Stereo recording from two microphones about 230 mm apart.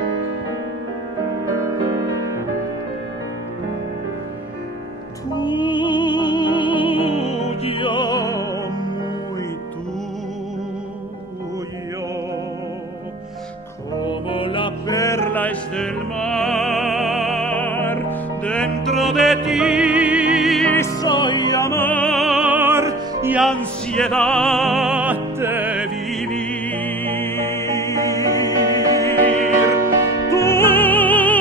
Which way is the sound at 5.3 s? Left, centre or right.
Centre.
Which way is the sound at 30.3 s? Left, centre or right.
Centre.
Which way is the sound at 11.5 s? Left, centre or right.
Centre.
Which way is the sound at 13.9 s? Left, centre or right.
Left.